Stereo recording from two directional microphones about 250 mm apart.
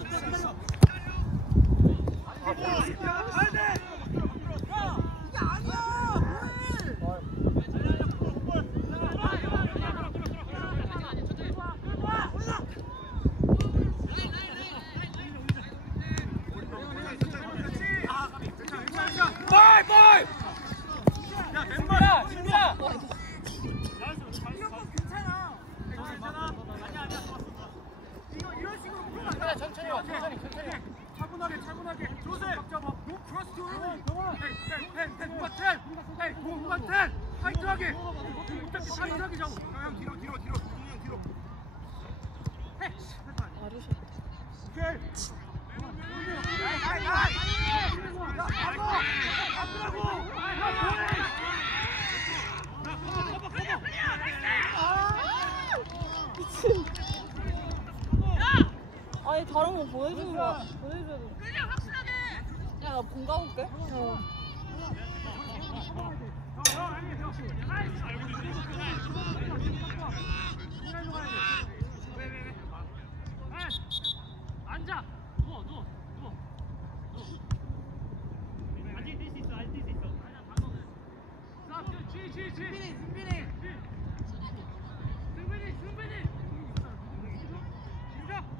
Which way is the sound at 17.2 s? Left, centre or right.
Centre.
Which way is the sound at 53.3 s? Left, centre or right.
Centre.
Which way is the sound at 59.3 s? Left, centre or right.
Right.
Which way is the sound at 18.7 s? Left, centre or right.
Centre.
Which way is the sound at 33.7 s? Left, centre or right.
Centre.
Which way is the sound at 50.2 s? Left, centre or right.
Centre.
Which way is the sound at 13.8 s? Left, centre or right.
Centre.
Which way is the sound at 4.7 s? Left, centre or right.
Right.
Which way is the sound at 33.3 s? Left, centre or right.
Centre.